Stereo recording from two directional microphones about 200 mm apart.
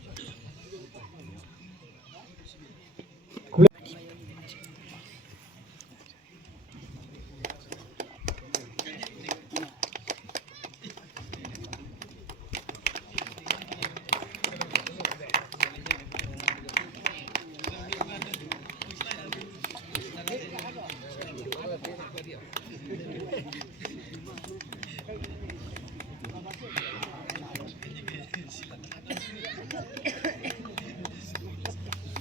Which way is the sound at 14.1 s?
55° left (ahead or behind).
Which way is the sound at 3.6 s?
Centre (ahead or behind).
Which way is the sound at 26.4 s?
40° right (ahead or behind).